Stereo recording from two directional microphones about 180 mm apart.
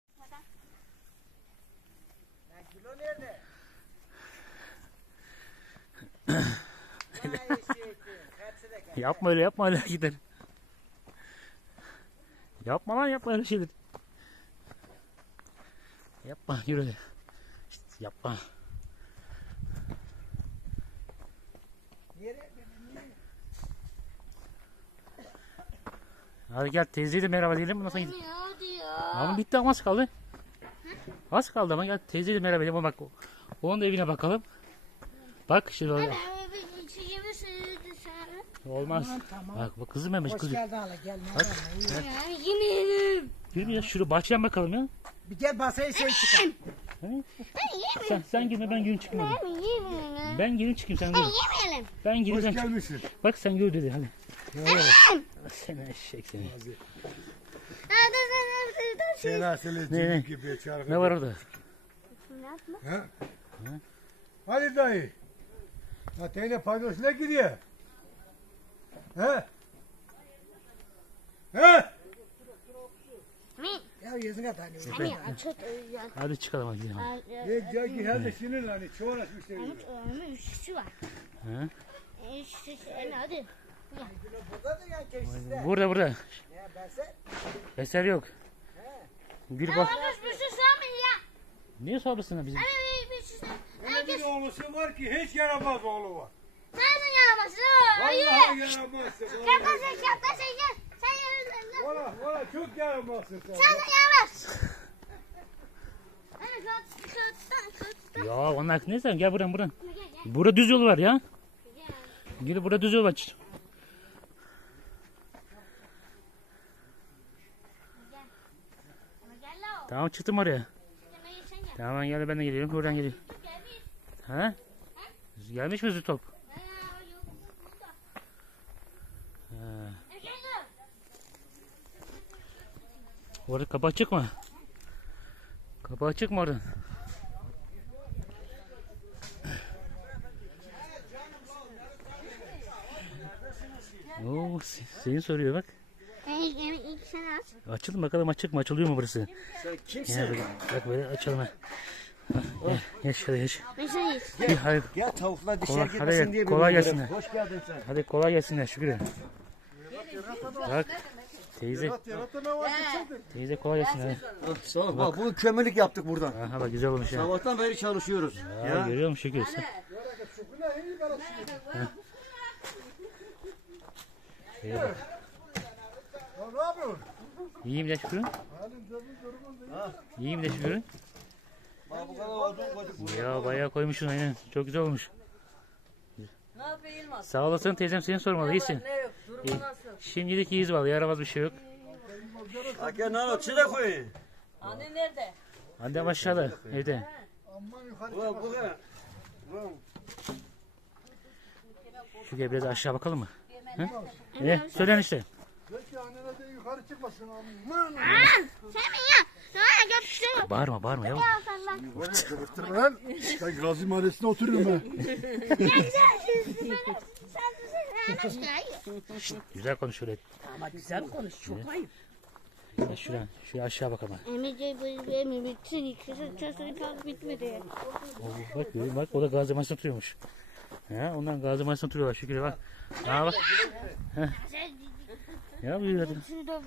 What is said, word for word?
Kilo nerede? Yapma öyle, yapma öyle gider. Yapma lan, yapma öyle şeyler. Yapma, yürü. İşte yapma. Hadi gel teyzeye de merhaba diyelim. Bundan sonra gidelim. Ama bitti ama az kaldı. Az kaldı ama gel teyzeye de merhaba diyelim. Bak, onun da evine bakalım. Bak şimdi orada. Olmaz. Aman, tamam. Bak bak kızım hemen kızım. Hoş geldin hala, gel. Bak. Yemeyelim. Girme ya, şuraya başlayalım bakalım ya. Bir gel basayı sen çıkar. Sen, sen girme, ben girin çıkayım. Ben girin çıkayım, sen girin. Ben girin. Hoş gelmişsin. Bak sen gör dedi hadi. Sen eşek seni. Sena seni gibi çarpı. Ne var orada? Ha? Hadi dayı. Ha teyne paydosuna gidiyor. He? He? Ya yüzüne tanıyor. Hadi çıkalım hadi. Ne diyor ki hadi sinir hani çoğun açmışlar. Onun üçüsü var. He? Üçüsü hadi. Burada burada. Eser yok. Bir bak. Niye sabırsın bizim? Ne bir oğlusu var ki hiç yaramaz oğlu var. Sen mi yaramazsın? Vallahi yaramazsın. Yapmasın, yapmasın. Sen yaramazsın. Valla, valla çok yaramazsın sen. Sen de yaramazsın. Ya onlar ne sen? Gel buradan buradan. Burada düz yol var ya. Gel burada düz yol var. Tamam çıktım oraya. Tamam gel ben de geliyorum. Buradan geliyorum. Ha? Gelmiş mi top? Ha. Orada kapı açık mı? Kapı açık mı oradan? Oo, seni soruyor bak. Açalım bakalım açık mı? Açılıyor mu burası? Sen kimsin? Ya, bak böyle açalım ha. Gel, gel şöyle geç. Gel, hadi. Gel tavuklar dışarı gitmesin hadi, diye. Kolay gelsinler. Hoş geldin sen. Hadi kolay gelsinler Şükrü. Bak teyze. Teyze kolay gelsinler. Sağ ol. Bak bugün kömürlük yaptık buradan. Aha bak güzel olmuş ya. Sabahtan beri çalışıyoruz. Ya, ya. Görüyor musun Şükrü? Ne yapıyorsun? İyiyim de Şükrü. İyiyim de Şükrü. Ya bayağı koymuşsun aynen. Çok güzel olmuş. Ne yapıyor Yılmaz? Sağ olasın teyzem, seni sormalı. İyisin. Ne yok? Durumu nasıl? Şimdilik iyiyiz vallahi. Yaramaz bir şey yok. Hakan lan o çile koy. Anne nerede? Annem aşağıda evde. Bu bu. Şu gel biraz aşağı bakalım mı? Hı? Ne? Söylen işte. Belki annene de yukarı çıkmasın abi. Sen ya. Şşt, bağırma bağırma ya. Ben Gazi Mahallesi'ne oturuyorum ben. Şşt, güzel konuş şöyle. Ama güzel konuş, çok ayıp. Ya şuraya, şuraya aşağı bakalım. Bitmedi. Bak, bak o da Gazi Mahallesi'ne oturuyormuş. Ya ondan Gazi Mahallesi'ne oturuyorlar Şükrü bak. Ha bak. Ya buyur hadi.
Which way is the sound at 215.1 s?
55° right (ahead or behind).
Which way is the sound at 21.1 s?
55° left (ahead or behind).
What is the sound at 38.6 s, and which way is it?
Speech, 35° left (ahead or behind).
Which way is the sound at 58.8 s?
45° left (ahead or behind).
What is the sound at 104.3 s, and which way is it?
Babbling, 15° left (ahead or behind).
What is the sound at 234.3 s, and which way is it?
Speech, 25° right (ahead or behind).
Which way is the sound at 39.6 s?
25° left (ahead or behind).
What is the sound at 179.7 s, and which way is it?
Speech, 5° left (ahead or behind).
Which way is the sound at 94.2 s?
45° right (ahead or behind).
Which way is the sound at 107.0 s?
60° left (ahead or behind).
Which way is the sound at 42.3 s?
35° left (ahead or behind).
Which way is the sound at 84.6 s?
25° right (ahead or behind).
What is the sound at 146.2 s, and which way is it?
A child's voice, 50° right (ahead or behind).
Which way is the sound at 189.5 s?
10° left (ahead or behind).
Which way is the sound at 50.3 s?
45° left (ahead or behind).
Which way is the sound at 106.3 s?
15° right (ahead or behind).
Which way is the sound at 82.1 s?
40° right (ahead or behind).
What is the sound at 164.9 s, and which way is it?
Speech, 25° left (ahead or behind).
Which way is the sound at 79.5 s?
40° right (ahead or behind).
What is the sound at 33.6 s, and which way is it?
Speech, 30° left (ahead or behind).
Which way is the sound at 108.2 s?
35° left (ahead or behind).